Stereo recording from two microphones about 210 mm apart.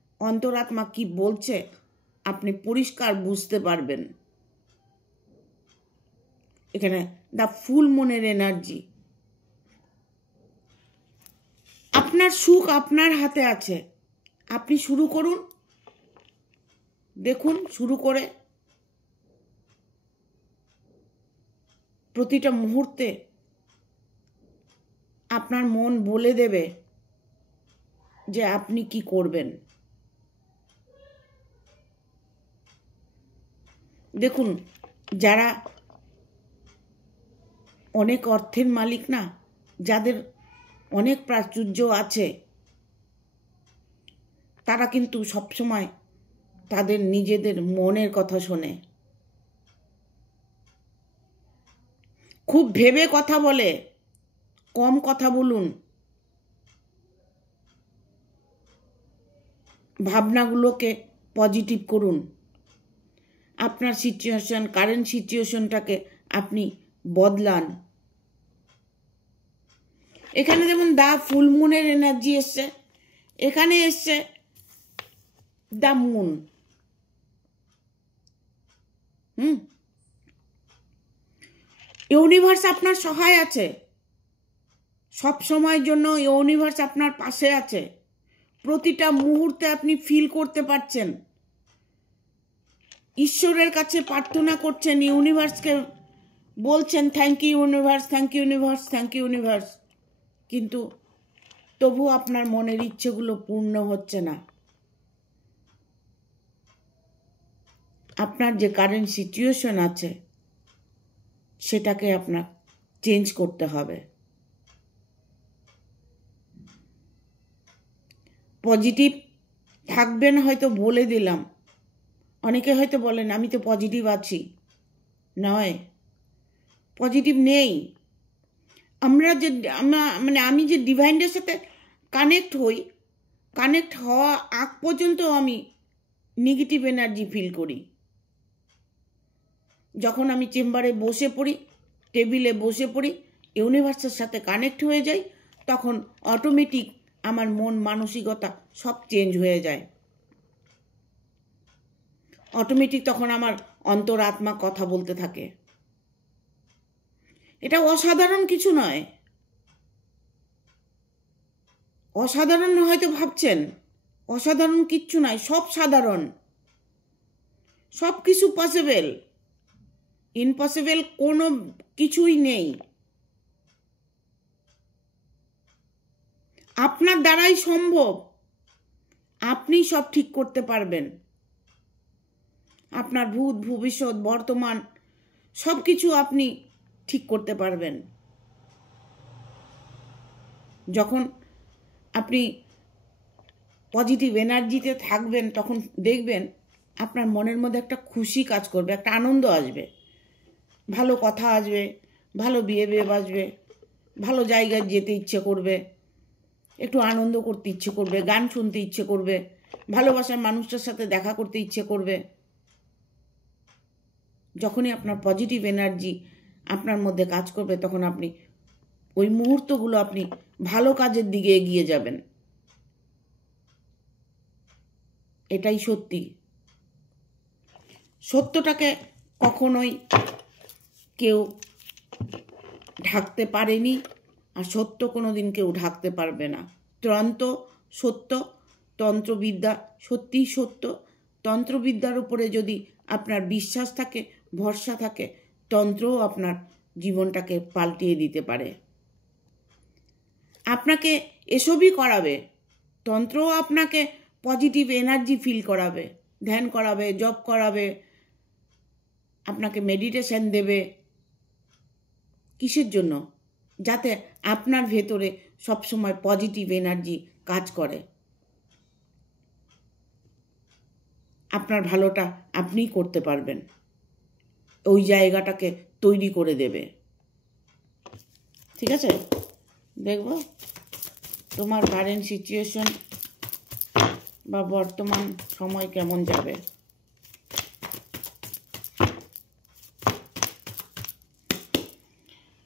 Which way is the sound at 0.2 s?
10° right (ahead or behind).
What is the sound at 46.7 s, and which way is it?
A woman's voice, 5° right (ahead or behind).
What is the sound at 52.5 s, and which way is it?
A woman's voice, 5° right (ahead or behind).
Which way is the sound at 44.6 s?
5° right (ahead or behind).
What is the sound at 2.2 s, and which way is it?
Speech, 10° right (ahead or behind).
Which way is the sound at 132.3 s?
5° right (ahead or behind).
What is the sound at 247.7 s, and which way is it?
Speech, 5° right (ahead or behind).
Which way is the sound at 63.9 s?
5° right (ahead or behind).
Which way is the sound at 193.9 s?
5° right (ahead or behind).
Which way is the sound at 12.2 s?
10° right (ahead or behind).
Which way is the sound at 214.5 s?
5° right (ahead or behind).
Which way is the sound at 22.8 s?
5° right (ahead or behind).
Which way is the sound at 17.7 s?
10° right (ahead or behind).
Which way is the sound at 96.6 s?
35° left (ahead or behind).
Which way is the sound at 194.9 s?
35° left (ahead or behind).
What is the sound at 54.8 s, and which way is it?
A woman's voice, 10° right (ahead or behind).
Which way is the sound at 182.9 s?
5° right (ahead or behind).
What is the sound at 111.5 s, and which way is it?
Speech, 5° right (ahead or behind).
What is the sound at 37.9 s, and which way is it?
A woman's voice, 5° right (ahead or behind).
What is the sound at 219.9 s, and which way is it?
Speech, 10° right (ahead or behind).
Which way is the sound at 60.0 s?
5° right (ahead or behind).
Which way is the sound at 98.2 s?
10° right (ahead or behind).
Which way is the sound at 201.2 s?
5° right (ahead or behind).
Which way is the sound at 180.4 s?
5° right (ahead or behind).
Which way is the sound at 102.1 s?
35° left (ahead or behind).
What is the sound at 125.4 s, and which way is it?
Speech, 5° right (ahead or behind).